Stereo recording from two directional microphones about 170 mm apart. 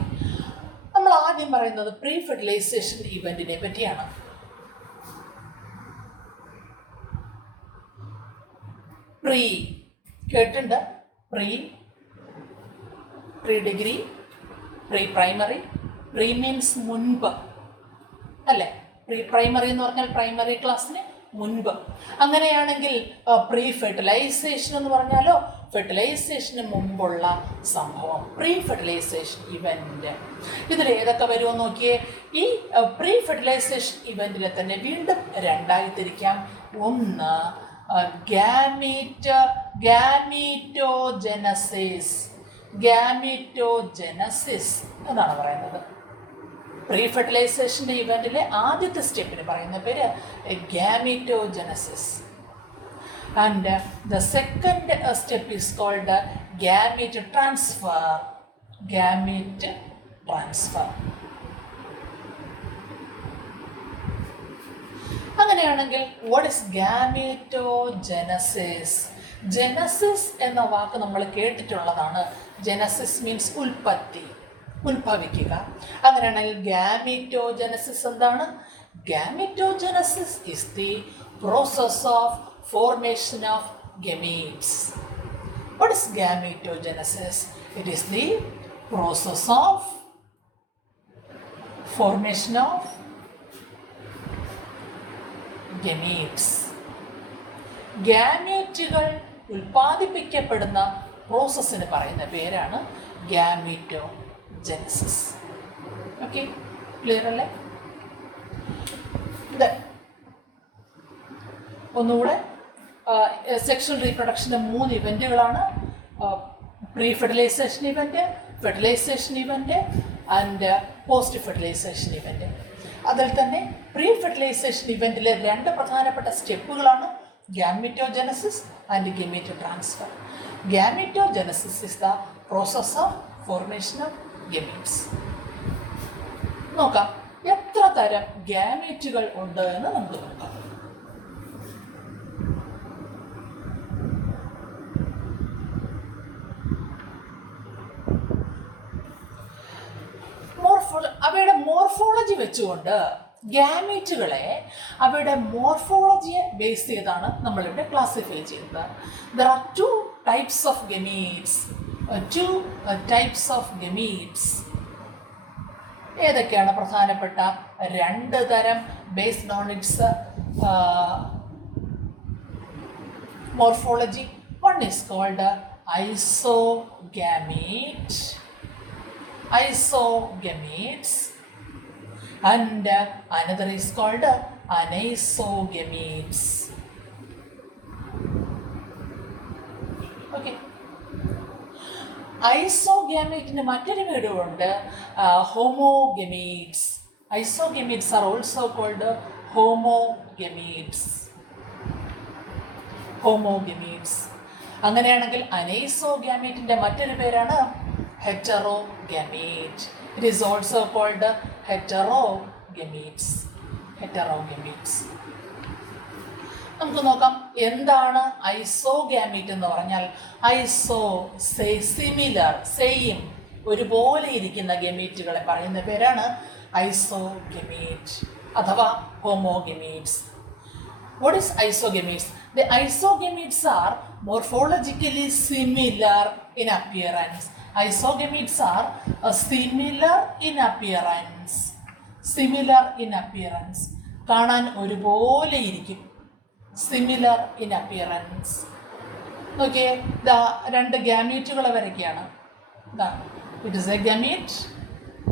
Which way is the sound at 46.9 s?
20° right (ahead or behind).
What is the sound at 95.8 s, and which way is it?
A woman's voice, 20° right (ahead or behind).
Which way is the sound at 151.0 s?
25° right (ahead or behind).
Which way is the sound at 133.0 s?
20° right (ahead or behind).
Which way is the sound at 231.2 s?
20° right (ahead or behind).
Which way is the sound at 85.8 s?
20° right (ahead or behind).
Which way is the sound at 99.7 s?
20° right (ahead or behind).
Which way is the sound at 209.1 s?
20° right (ahead or behind).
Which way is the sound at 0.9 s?
20° right (ahead or behind).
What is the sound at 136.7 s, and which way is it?
A woman's voice, 25° right (ahead or behind).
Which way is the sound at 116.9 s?
25° right (ahead or behind).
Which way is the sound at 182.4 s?
20° right (ahead or behind).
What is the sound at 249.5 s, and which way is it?
A woman's voice, 20° right (ahead or behind).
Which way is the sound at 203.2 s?
20° right (ahead or behind).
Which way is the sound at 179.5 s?
20° right (ahead or behind).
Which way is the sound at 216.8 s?
25° right (ahead or behind).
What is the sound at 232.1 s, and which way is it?
A woman's voice, 20° right (ahead or behind).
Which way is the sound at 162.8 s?
20° right (ahead or behind).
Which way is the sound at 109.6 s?
20° right (ahead or behind).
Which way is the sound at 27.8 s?
25° right (ahead or behind).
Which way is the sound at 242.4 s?
20° right (ahead or behind).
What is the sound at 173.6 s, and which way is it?
A woman's voice, 20° right (ahead or behind).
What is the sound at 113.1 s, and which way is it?
A woman's voice, 25° right (ahead or behind).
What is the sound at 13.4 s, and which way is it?
A woman's voice, 20° right (ahead or behind).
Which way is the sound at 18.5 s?
25° right (ahead or behind).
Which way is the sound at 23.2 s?
20° right (ahead or behind).